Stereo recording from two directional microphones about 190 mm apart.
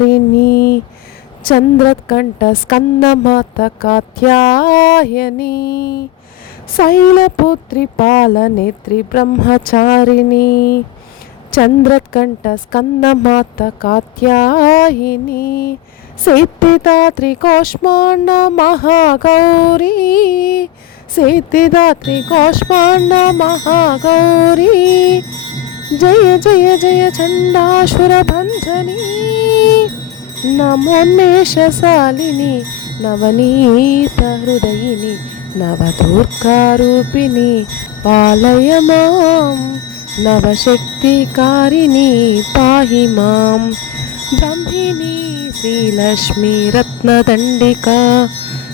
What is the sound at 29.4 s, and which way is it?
Music, 55° left (ahead or behind).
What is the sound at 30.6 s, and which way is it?
Speech, 45° left (ahead or behind).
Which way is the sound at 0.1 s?
50° left (ahead or behind).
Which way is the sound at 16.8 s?
50° left (ahead or behind).